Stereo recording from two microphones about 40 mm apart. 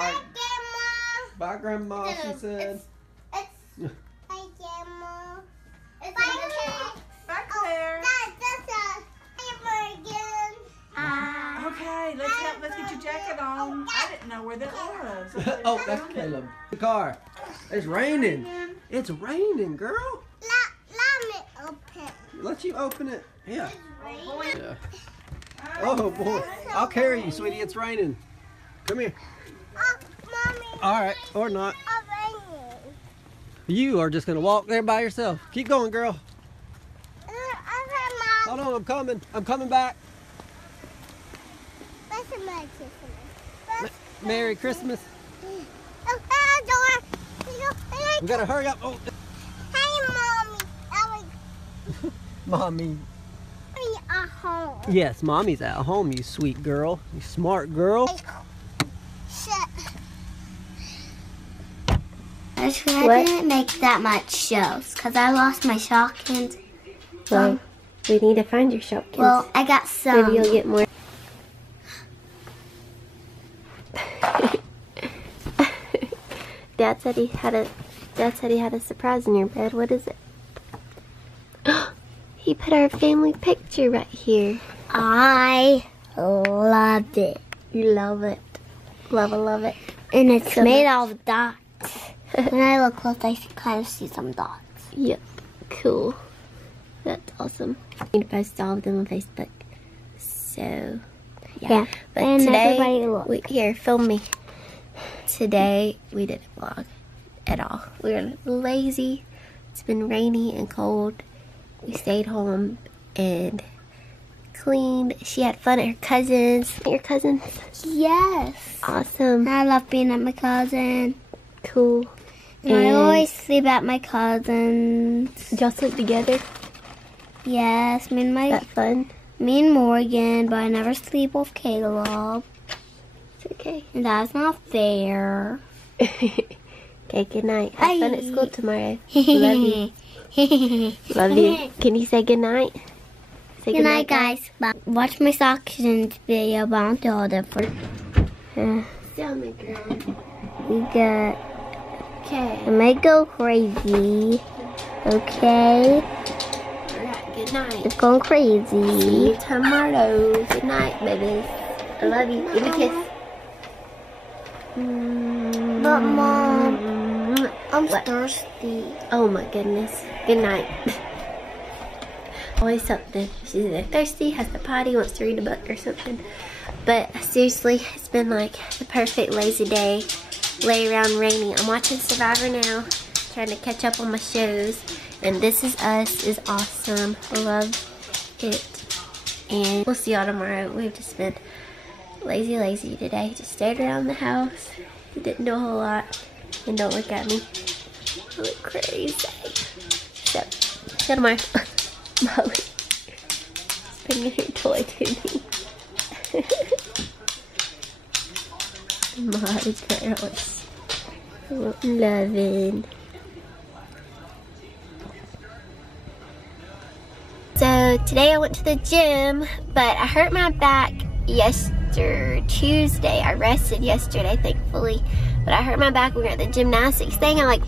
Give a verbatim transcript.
Bye, Grandma. Bye, Grandma, she said. It's, it's bye, Grandma. It's bye, Claire. Bye, Claire. Oh, that's, that's a again. Uh, okay, let's help, let's get your jacket on. I didn't know where that was. Oh, that's Caleb. The car. It's raining. It's raining, girl. Let, let me open. Let you open it. Yeah. Yeah. Oh boy. I'll carry you, sweetie. It's raining. Come here. Oh, Mommy. All right, or not. You are just gonna walk there by yourself. Keep going, girl. Hold on, I'm coming. I'm coming back. Merry Christmas. We gotta hurry up. Oh. Hey, Mommy. Mommy. At home. Yes, Mommy's at home, you sweet girl. You smart girl. Shut. I didn't make that much shells because I lost my Shopkins. Well, we need to find your Shopkins. Well, I got some. Maybe you'll get more. Dad said he had a. Dad said he had a surprise in your bed. What is it? He put our family picture right here. I loved it. You love it. Love it, love it. And it's so made out of dots. When I look close, I kind of see some dots. Yep. Cool. That's awesome. I need to post all of them on Facebook. So, yeah. yeah. But and today, we, here, film me. Today, we didn't vlog at all. We were lazy. It's been rainy and cold. We stayed home and cleaned. She had fun at her cousins. Your cousins? Yes. Awesome. I love being at my cousin. Cool. And, and I always sleep at my cousins. Did y'all sleep together? Yes. Me and my. Is that fun? Me and Morgan, but I never sleep with Caleb. It's okay. And that's not fair. Okay, good night. Have Bye. fun at school tomorrow. Love you. Love you. Can you say good night? Say good night, guys. guys. Watch my Shopkins video, but I don't do all that for. Uh, so my girl. We got. Okay. I might go crazy. Okay. Alright. Good night. It's going crazy. See you tomorrow. Good night, babies. I love you. Give me a kiss. Mm, but Mom, I'm what? thirsty. Oh my goodness. Good night. Always something. She's either thirsty, has to potty, wants to read a book or something. But seriously, it's been like the perfect lazy day. Lay around rainy. I'm watching Survivor now, trying to catch up on my shows. And This Is Us is awesome. I love it. And we'll see y'all tomorrow. We've just been lazy, lazy today. Just stayed around the house. Didn't do a whole lot. And don't look at me. I look crazy. So, see you tomorrow. Molly. Bringing her toy to me. My girls. I'm loving. So, today I went to the gym, but I hurt my back yesterday, Tuesday. I rested yesterday, thankfully. But I hurt my back. We were at the gymnastics thing. I like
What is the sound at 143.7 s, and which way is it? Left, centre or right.
A child's voice, centre.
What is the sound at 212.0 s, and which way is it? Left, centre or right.
Speech, centre.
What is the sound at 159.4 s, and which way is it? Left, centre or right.
Speech, centre.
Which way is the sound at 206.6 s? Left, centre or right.
Right.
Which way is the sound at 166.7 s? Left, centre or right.
Centre.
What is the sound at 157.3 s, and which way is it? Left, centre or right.
A child's voice, centre.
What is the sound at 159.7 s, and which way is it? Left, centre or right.
A woman's voice, centre.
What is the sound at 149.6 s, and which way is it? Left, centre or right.
A woman's voice, centre.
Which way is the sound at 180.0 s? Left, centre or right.
Centre.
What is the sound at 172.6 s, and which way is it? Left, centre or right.
A woman's voice, centre.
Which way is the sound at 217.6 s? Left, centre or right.
Centre.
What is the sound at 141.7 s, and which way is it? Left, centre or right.
A woman's voice, left.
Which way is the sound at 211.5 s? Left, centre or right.
Centre.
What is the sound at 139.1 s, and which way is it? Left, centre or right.
A child's voice, centre.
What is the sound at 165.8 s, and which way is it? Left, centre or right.
Music, centre.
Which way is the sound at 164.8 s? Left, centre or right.
Centre.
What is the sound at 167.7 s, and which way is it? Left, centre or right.
A woman's voice, centre.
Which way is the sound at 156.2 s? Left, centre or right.
Left.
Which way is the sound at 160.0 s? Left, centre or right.
Right.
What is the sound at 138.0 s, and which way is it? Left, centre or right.
A woman's voice, left.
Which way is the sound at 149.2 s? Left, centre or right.
Right.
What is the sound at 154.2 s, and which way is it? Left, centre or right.
Bird, centre.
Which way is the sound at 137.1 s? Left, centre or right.
Left.